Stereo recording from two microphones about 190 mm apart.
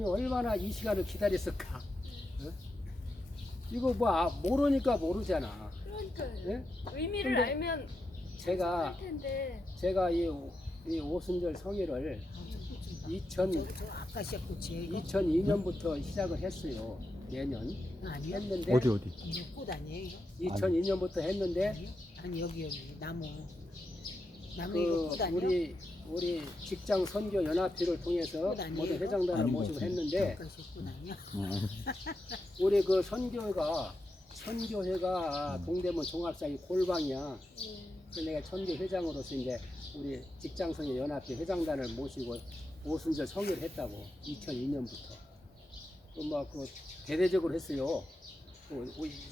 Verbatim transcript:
얼마나 이 시간을 기다렸을까? 어? 이거 뭐 아, 모르니까 모르잖아. 그러니까요. 네? 의미를 알면 제가 할 텐데. 제가 이, 이 오순절 성회를 이천이 년부터 시작을 했어요. 매년 했는데 어디 어디? 꽃 아니에요? 이천이 년부터 했는데 아니 여기 여기 나무 나무 그 꽃 아니에요? 우리 우리 직장 선교 연합회를 통해서 모든 회장단을 모시고 했는데 우리 그 선교회가 선교회가 음. 동대문 종합상이 골방이야. 그래서 내가 선교 회장으로서 이제 우리 직장 선교 연합회 회장단을 모시고 오순절 성회를 했다고 이천이 년부터. 그 막 그 대대적으로 했어요. 그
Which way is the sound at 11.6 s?
Centre (ahead or behind).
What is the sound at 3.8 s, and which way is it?
Speech, centre (ahead or behind).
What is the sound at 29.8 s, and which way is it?
Speech, centre (ahead or behind).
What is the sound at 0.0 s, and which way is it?
Speech, centre (ahead or behind).